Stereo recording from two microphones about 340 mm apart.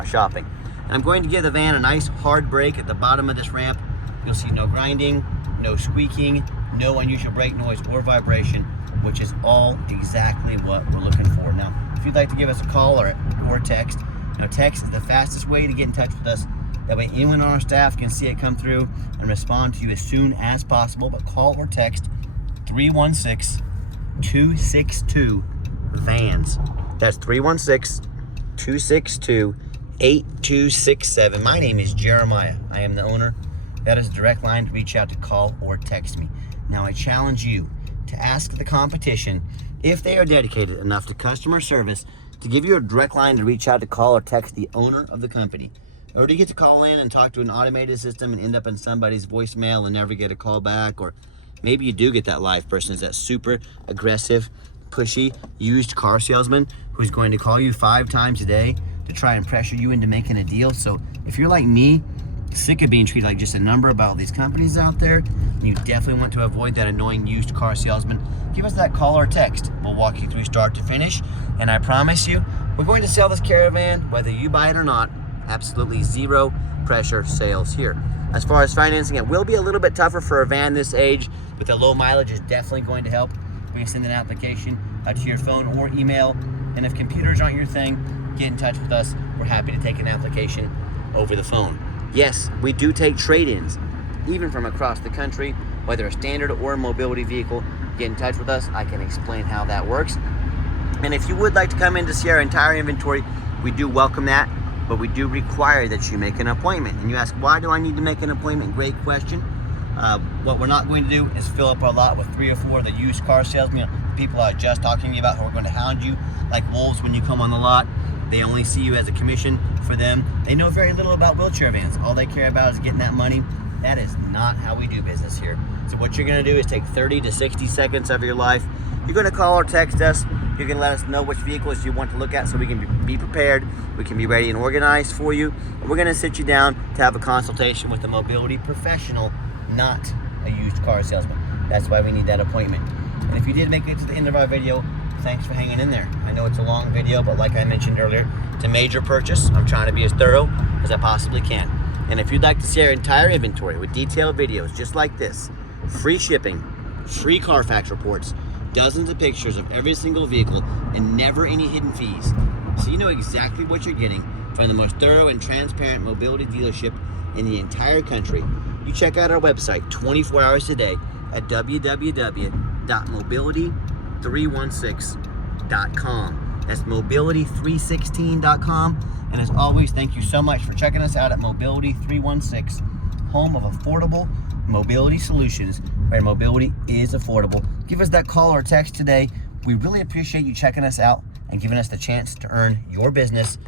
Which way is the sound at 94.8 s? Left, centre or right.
Centre.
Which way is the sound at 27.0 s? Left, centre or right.
Centre.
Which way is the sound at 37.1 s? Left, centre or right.
Right.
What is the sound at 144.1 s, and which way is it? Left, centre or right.
Speech, right.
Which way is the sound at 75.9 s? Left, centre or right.
Centre.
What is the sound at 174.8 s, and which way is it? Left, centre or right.
Speech, centre.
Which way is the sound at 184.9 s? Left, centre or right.
Right.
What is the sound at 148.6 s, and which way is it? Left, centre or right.
Speech, centre.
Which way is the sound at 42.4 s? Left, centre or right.
Centre.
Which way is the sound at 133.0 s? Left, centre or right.
Centre.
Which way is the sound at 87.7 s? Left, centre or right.
Right.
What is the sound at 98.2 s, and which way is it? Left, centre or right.
Speech, centre.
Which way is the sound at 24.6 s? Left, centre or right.
Right.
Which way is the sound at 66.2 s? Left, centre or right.
Centre.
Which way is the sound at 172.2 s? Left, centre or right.
Centre.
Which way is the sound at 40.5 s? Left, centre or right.
Centre.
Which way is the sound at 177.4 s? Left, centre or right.
Centre.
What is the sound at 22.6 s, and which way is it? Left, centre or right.
Speech, right.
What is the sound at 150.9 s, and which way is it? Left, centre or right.
Speech, centre.